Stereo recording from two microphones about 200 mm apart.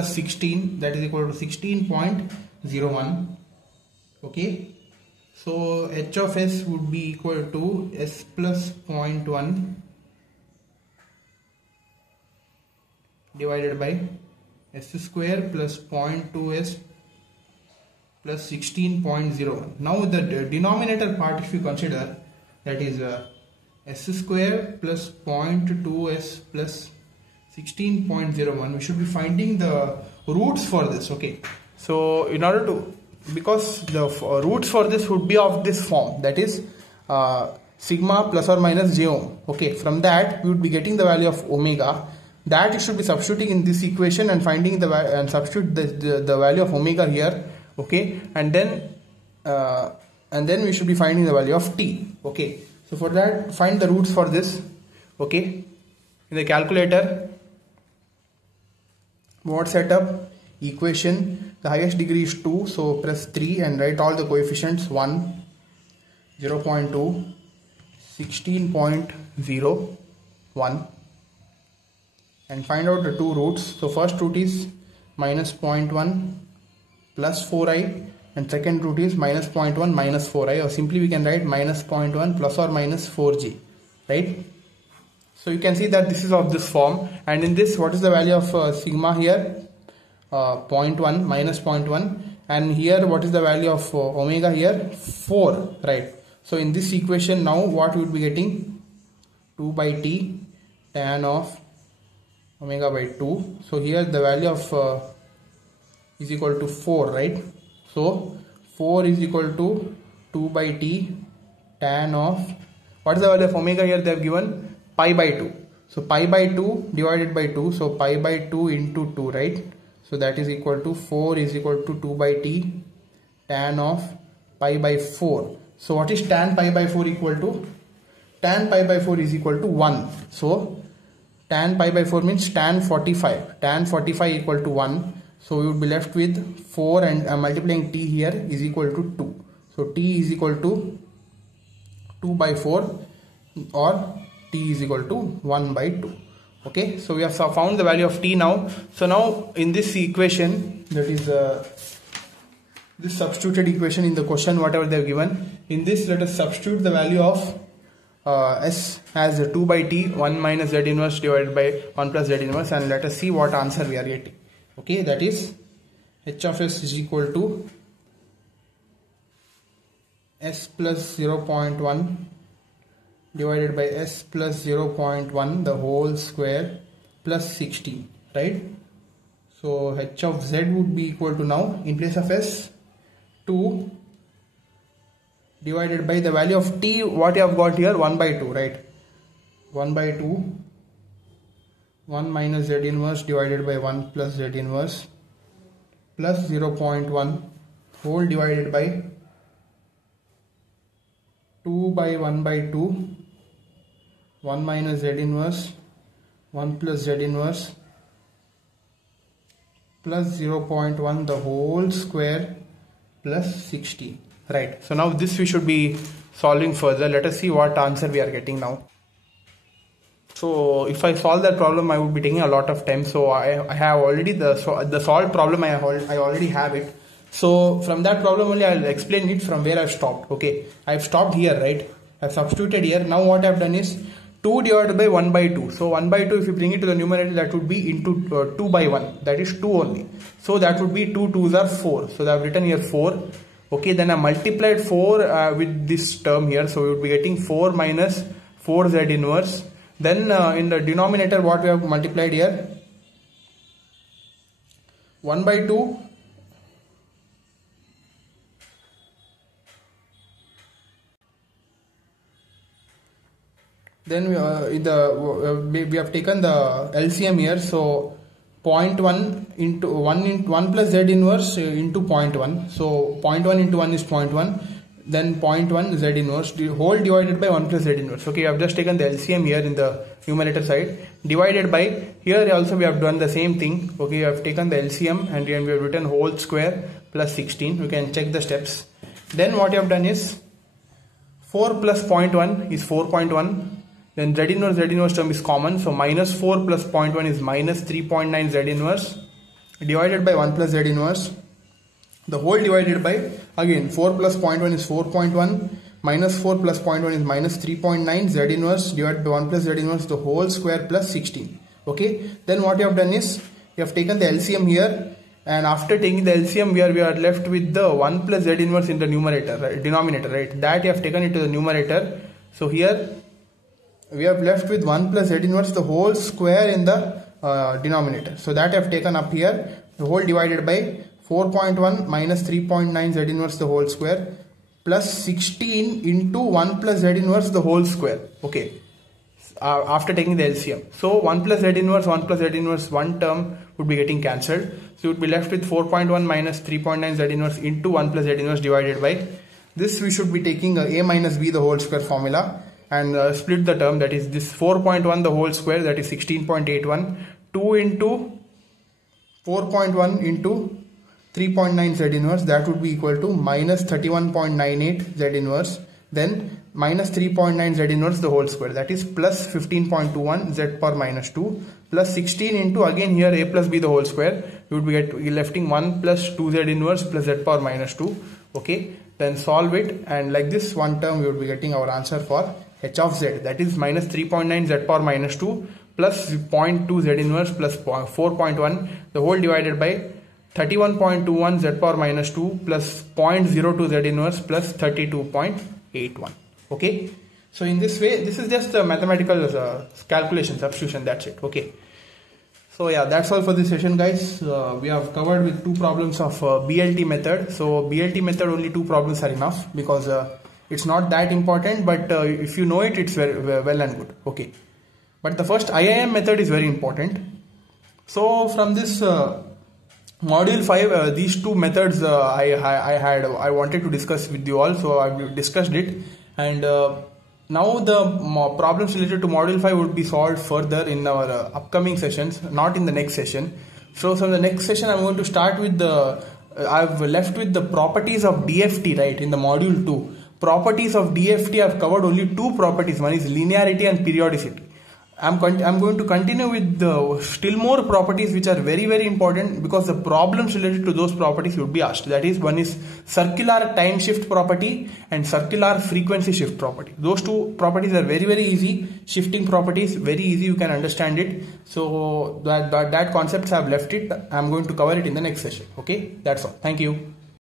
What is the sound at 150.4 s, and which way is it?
Speech, 15° right (ahead or behind).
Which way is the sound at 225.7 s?
15° right (ahead or behind).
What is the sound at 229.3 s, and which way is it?
Speech, 25° right (ahead or behind).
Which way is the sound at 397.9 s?
15° right (ahead or behind).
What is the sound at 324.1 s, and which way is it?
A man's voice, 20° right (ahead or behind).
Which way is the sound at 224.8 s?
5° right (ahead or behind).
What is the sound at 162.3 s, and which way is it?
Speech, 15° right (ahead or behind).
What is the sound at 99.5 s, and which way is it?
A man's voice, 25° right (ahead or behind).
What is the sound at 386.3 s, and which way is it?
A man's voice, 10° right (ahead or behind).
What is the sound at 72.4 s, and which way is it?
A man's voice, 15° right (ahead or behind).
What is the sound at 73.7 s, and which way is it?
Speech, 30° right (ahead or behind).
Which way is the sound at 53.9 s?
15° right (ahead or behind).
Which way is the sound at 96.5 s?
30° right (ahead or behind).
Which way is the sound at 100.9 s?
25° right (ahead or behind).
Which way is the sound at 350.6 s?
15° right (ahead or behind).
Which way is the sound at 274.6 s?
30° right (ahead or behind).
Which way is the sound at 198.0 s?
30° right (ahead or behind).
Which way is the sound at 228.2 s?
15° right (ahead or behind).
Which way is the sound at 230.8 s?
30° right (ahead or behind).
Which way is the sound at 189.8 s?
30° right (ahead or behind).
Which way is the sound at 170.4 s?
25° right (ahead or behind).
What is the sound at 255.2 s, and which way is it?
A man's voice, 25° right (ahead or behind).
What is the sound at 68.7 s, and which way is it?
Speech, 20° right (ahead or behind).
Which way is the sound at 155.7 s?
30° right (ahead or behind).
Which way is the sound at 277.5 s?
15° right (ahead or behind).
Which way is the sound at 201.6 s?
25° right (ahead or behind).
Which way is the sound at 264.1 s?
25° right (ahead or behind).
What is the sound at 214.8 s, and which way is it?
A man's voice, centre (ahead or behind).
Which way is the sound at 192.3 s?
20° right (ahead or behind).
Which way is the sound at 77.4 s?
30° right (ahead or behind).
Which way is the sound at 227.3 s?
30° right (ahead or behind).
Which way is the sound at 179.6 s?
30° right (ahead or behind).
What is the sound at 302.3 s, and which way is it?
A man's voice, 20° right (ahead or behind).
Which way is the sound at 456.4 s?
Centre (ahead or behind).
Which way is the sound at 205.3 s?
25° right (ahead or behind).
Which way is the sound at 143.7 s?
25° right (ahead or behind).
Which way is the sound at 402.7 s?
15° right (ahead or behind).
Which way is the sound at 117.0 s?
20° right (ahead or behind).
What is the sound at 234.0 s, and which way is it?
A man's voice, 30° right (ahead or behind).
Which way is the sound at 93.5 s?
30° right (ahead or behind).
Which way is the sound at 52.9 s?
25° right (ahead or behind).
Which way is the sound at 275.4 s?
30° right (ahead or behind).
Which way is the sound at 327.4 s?
20° right (ahead or behind).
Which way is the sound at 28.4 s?
35° right (ahead or behind).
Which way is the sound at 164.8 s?
30° right (ahead or behind).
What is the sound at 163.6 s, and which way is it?
A man's voice, 15° right (ahead or behind).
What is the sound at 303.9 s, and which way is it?
A man's voice, 15° right (ahead or behind).